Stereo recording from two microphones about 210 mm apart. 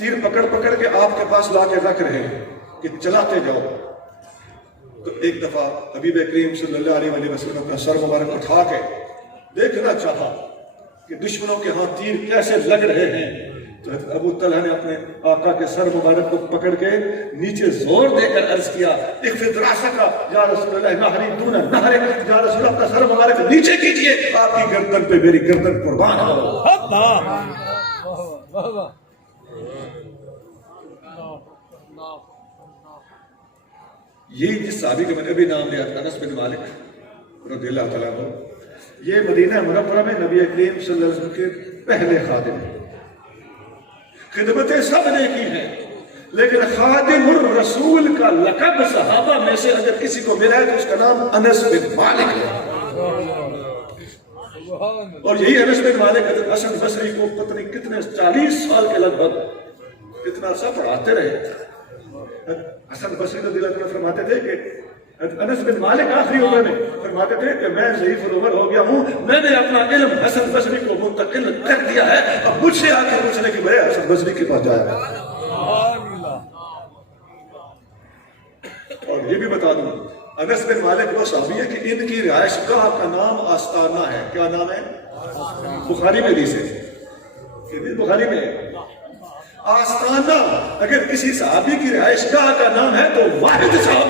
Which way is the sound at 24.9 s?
55° left (ahead or behind).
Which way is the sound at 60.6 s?
55° left (ahead or behind).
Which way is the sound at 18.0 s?
55° left (ahead or behind).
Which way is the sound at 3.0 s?
55° left (ahead or behind).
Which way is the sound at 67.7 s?
55° left (ahead or behind).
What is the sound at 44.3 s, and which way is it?
A man's voice, 55° left (ahead or behind).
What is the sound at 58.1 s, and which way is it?
A man's voice, 55° left (ahead or behind).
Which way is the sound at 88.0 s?
55° left (ahead or behind).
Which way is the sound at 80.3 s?
55° left (ahead or behind).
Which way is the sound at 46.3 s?
55° left (ahead or behind).